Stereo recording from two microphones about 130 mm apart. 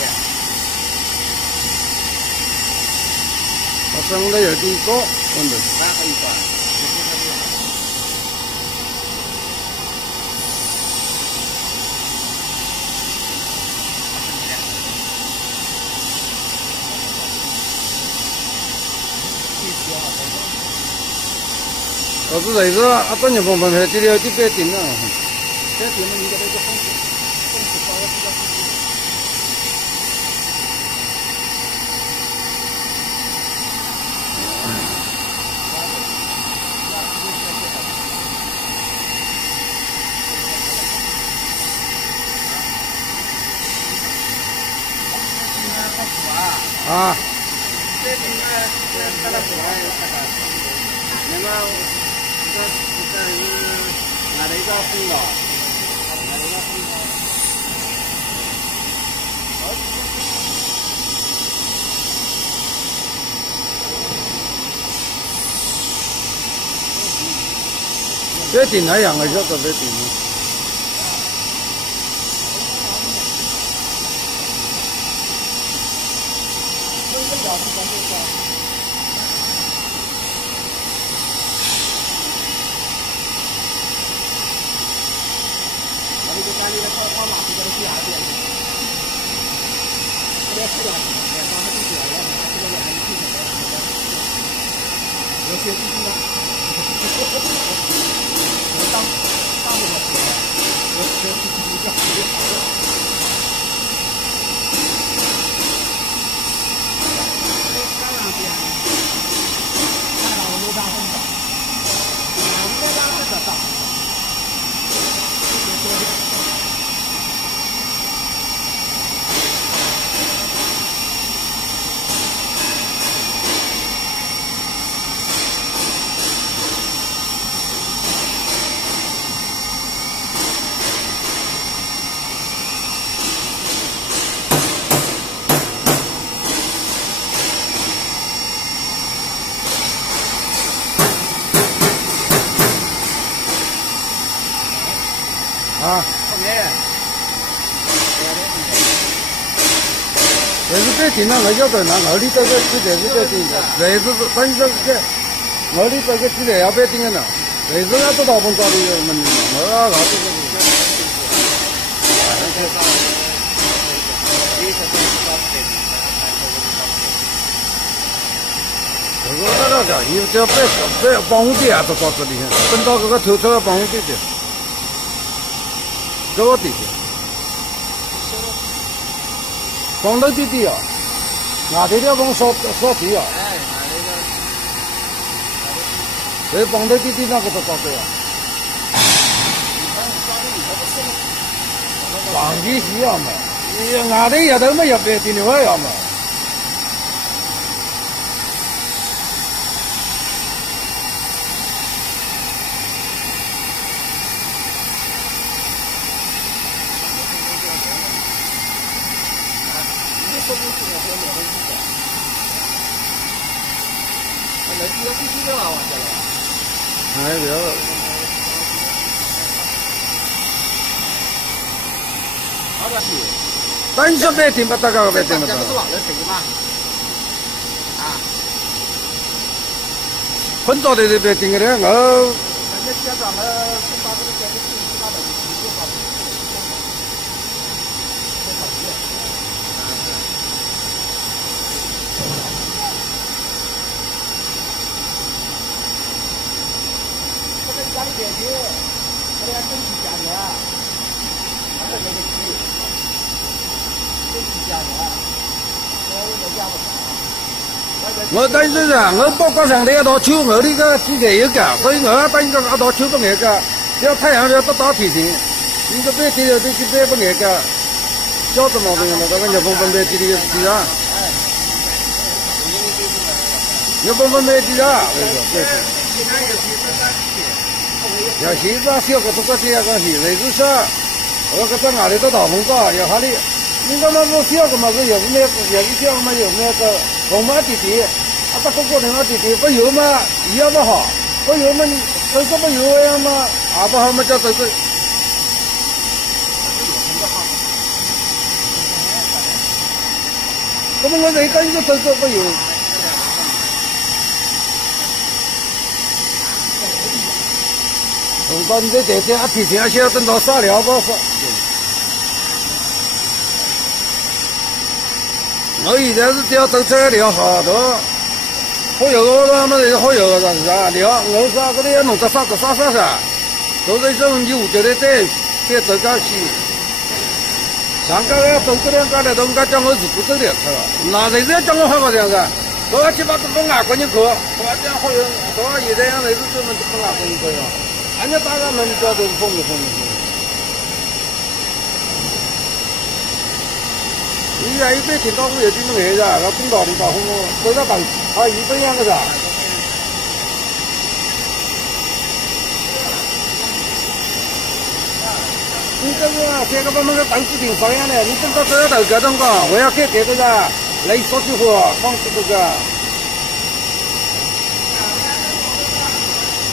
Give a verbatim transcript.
가성도 여기 있고 오늘 다 있고. 어디서 이거 어떤 여 보면 해들이 어디 뺐딨나? 뺐으면 이거 이거 뽕 뽕 빠가지고. 아.别顶那样个叫做别顶。啊，这是别顶了，我晓得，那我里头个资料是别顶的，这是反正个，我里头个资料要别顶的了，这是那都大部分抓的我们，我那个这个。这个那个叫，你只要别别保护点都到这里，等到这个头出来保护点的。这个地的，光头弟弟啊，哪里要帮烧烧地啊？ 왜 방대 끼지 나 것도 깎아요? 방귀 시야 뭐. 이 나대 야도 뭐 옆에 뛰는 거야 뭐. 아이고요.单手别停，把大家别停了。很多的别停了，我。家里解决，这里还真是家里啊，他这没得气，真是家里啊，我都家不少。我等於啊，我北角上呢一朵超我呢個自己有㗎，所以我等個一朵超不嘢㗎，要太陽要多打提醒，你個別地就對別別不嘢㗎，交通毛病嘛，嗰個日本分別地的是啊，日本分別地啊，那個對對。要现在小个都个这样个是，类似说，我个在哪里都大风大，要哈里，你看那个小个嘛，是有那个有一小嘛有那个红马弟弟，啊，他个个人啊弟弟不有嘛，一样不好，不有嘛，这个不有呀嘛，啊不好嘛叫这个。那么我这个一个这个不有。等到你这这些啊，提前先等到啥了不？我以前是钓等这钓好多，好有个他们那好有个啥是啊？钓我啥个的弄个啥个啥啥啥，都是这种有这的在在这个去，上个月走这两个的，都应该叫我是不走的是吧？那人家叫我好个这样子，我七八个不外国人去，我这样好有，我现在样子是专门不外国人去了。人家大家们叫都是风的风的风。你呀，一边听到我有这种嘢咋，我听到你讲风哦，都在等，啊，一边样个咋？你这个啊，这个把那个等指定方向呢，你等到这头这种个，我要给这个咋，来说句话，放这个个。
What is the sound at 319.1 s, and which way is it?
Speech, 5° right (ahead or behind).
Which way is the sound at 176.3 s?
15° right (ahead or behind).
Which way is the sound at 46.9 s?
5° right (ahead or behind).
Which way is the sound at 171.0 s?
20° right (ahead or behind).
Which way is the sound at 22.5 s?
Centre (ahead or behind).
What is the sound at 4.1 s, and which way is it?
Speech, 5° right (ahead or behind).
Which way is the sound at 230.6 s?
Centre (ahead or behind).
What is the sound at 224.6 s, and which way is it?
Speech, 15° left (ahead or behind).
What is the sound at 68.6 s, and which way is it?
Speech, 15° right (ahead or behind).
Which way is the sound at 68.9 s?
20° right (ahead or behind).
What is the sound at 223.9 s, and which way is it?
Speech, 5° right (ahead or behind).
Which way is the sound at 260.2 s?
5° right (ahead or behind).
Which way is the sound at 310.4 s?
15° left (ahead or behind).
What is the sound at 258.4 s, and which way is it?
Speech, 5° right (ahead or behind).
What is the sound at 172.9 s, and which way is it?
Speech, 15° right (ahead or behind).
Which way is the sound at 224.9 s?
Centre (ahead or behind).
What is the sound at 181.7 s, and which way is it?
Speech, 25° right (ahead or behind).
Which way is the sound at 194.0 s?
20° right (ahead or behind).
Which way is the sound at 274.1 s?
5° right (ahead or behind).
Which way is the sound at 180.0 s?
15° right (ahead or behind).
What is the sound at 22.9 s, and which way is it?
Speech, 5° left (ahead or behind).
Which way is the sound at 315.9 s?
10° right (ahead or behind).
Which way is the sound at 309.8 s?
Centre (ahead or behind).